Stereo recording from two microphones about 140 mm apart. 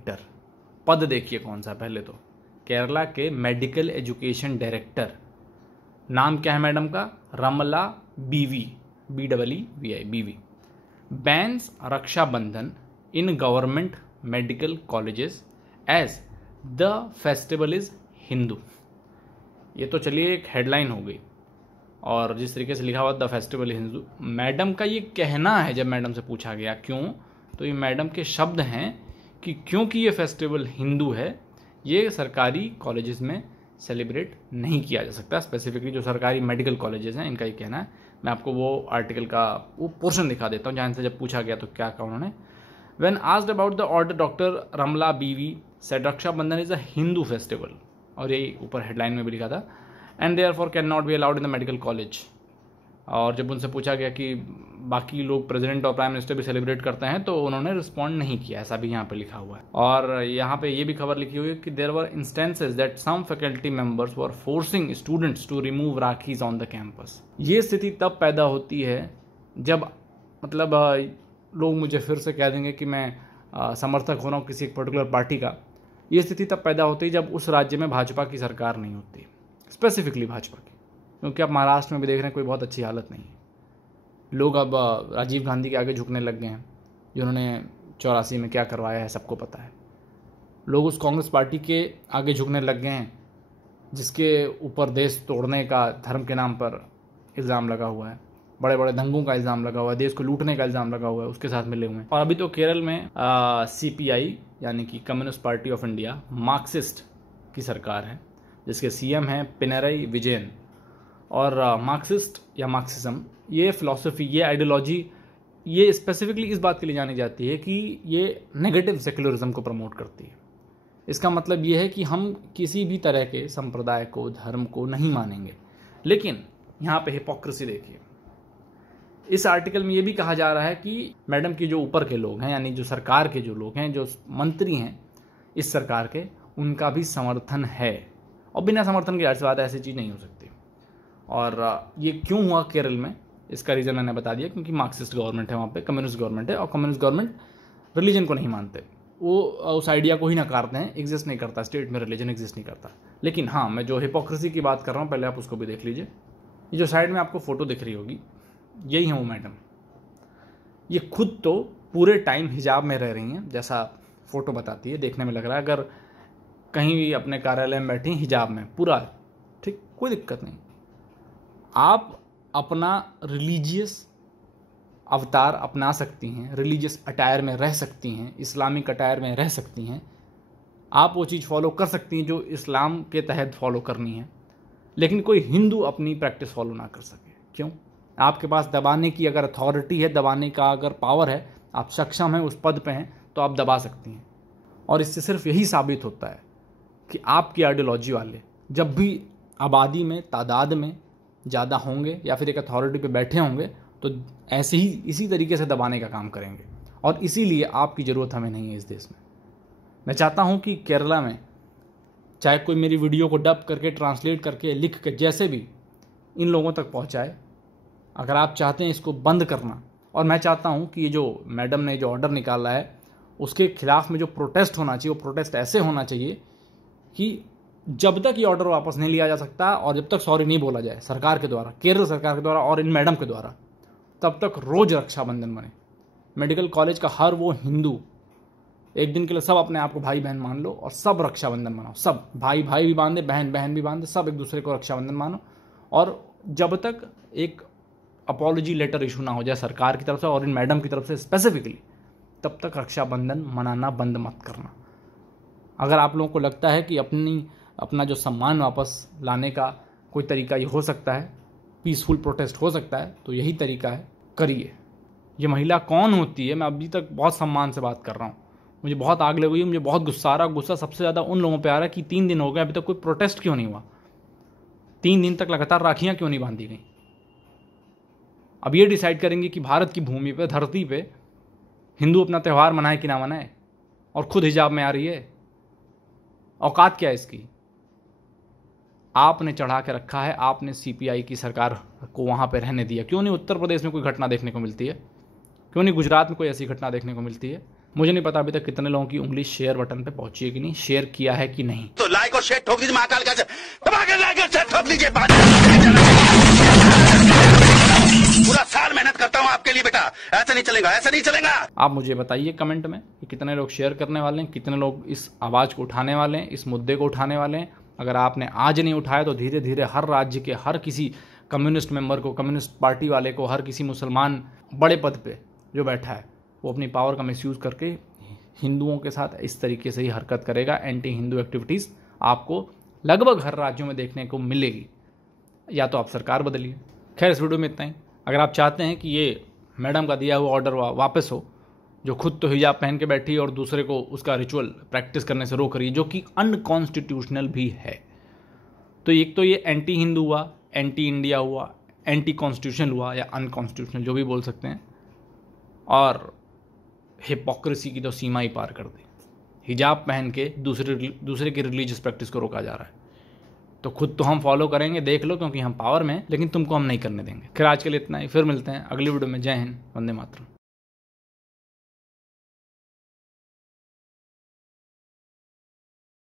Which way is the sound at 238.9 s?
35° right (ahead or behind).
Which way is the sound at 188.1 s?
25° right (ahead or behind).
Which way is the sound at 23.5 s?
10° right (ahead or behind).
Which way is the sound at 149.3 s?
35° right (ahead or behind).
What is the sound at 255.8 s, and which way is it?
Speech, 20° right (ahead or behind).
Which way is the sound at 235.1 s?
25° right (ahead or behind).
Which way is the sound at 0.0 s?
15° right (ahead or behind).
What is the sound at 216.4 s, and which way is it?
Speech, 20° right (ahead or behind).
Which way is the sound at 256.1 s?
40° right (ahead or behind).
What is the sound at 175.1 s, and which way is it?
A man's voice, 25° right (ahead or behind).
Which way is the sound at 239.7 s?
25° right (ahead or behind).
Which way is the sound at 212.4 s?
30° right (ahead or behind).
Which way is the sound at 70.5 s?
20° right (ahead or behind).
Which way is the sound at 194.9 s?
25° right (ahead or behind).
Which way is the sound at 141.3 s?
20° right (ahead or behind).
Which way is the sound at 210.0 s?
20° right (ahead or behind).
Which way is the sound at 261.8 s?
40° right (ahead or behind).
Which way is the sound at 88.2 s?
25° right (ahead or behind).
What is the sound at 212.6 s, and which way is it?
Speech, 50° right (ahead or behind).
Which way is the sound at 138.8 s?
20° right (ahead or behind).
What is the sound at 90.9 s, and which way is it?
Speech, 35° right (ahead or behind).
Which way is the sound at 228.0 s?
50° right (ahead or behind).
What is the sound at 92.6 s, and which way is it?
Speech, 25° right (ahead or behind).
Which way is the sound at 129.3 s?
20° right (ahead or behind).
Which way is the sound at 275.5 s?
20° left (ahead or behind).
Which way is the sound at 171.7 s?
35° right (ahead or behind).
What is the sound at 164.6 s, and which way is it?
A man's voice, 25° right (ahead or behind).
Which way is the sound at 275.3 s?
5° left (ahead or behind).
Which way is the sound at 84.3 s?
25° right (ahead or behind).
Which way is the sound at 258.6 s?
30° right (ahead or behind).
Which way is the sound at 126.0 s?
10° right (ahead or behind).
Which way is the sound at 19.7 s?
20° right (ahead or behind).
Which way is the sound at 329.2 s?
20° right (ahead or behind).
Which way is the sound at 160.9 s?
20° right (ahead or behind).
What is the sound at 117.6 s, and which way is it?
Speech, 20° right (ahead or behind).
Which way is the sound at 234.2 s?
15° right (ahead or behind).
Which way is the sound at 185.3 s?
25° right (ahead or behind).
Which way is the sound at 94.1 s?
30° right (ahead or behind).